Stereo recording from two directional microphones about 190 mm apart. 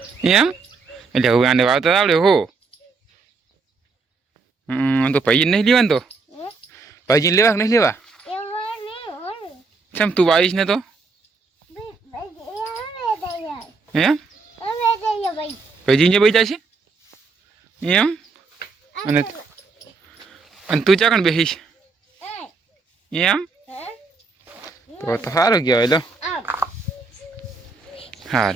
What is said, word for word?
એમ એટલે હવે આને વાવતા આવડે હો. હમ તો ભાઈ નહીં લેવા ને તો ભાઈજી લેવા કે નહીં લેવા? કેમ તું વાવીશ ને તો એમ ભાઈજી ભાઈ જાય છે એમ. અને અને તું ચાકણ બેસીશ એમ તો તો સારું કહેવાય લો. સારું.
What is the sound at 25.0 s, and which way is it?
Speech, 10° left (ahead or behind).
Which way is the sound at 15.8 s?
Centre (ahead or behind).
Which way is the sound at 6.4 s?
15° left (ahead or behind).